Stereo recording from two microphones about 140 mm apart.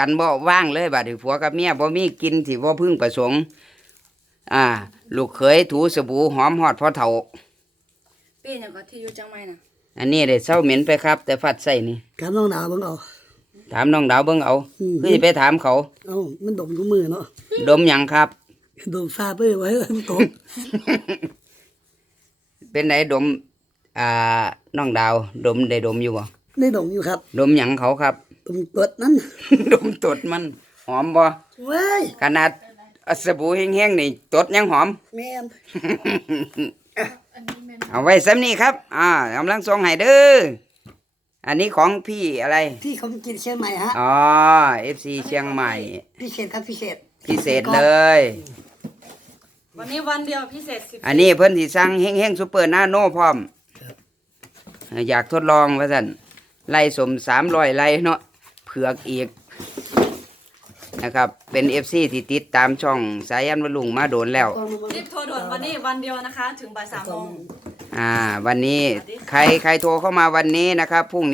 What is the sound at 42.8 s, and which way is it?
Speech, 25° left (ahead or behind).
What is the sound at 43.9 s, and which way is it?
Speech, 10° right (ahead or behind).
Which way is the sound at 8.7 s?
35° right (ahead or behind).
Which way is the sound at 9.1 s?
55° right (ahead or behind).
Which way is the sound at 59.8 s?
30° right (ahead or behind).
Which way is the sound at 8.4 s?
15° right (ahead or behind).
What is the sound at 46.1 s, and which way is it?
Speech, 25° left (ahead or behind).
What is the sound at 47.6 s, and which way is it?
Speech, 5° right (ahead or behind).